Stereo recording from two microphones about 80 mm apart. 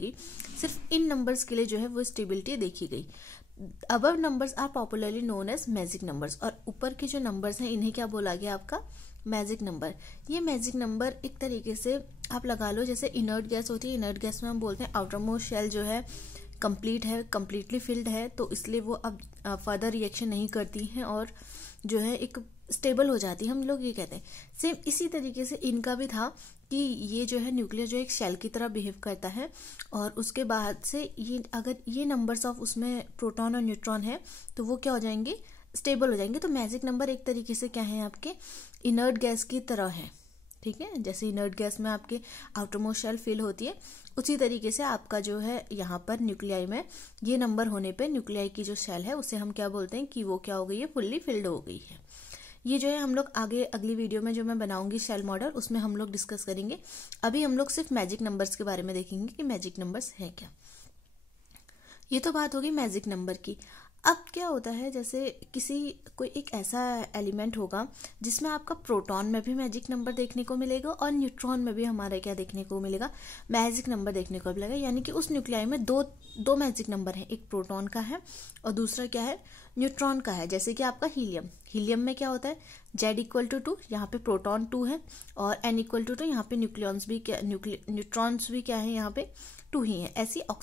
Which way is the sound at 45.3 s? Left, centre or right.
Left.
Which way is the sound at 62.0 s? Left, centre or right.
Left.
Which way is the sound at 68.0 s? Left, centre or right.
Left.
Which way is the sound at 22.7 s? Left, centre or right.
Left.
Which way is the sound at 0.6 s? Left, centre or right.
Left.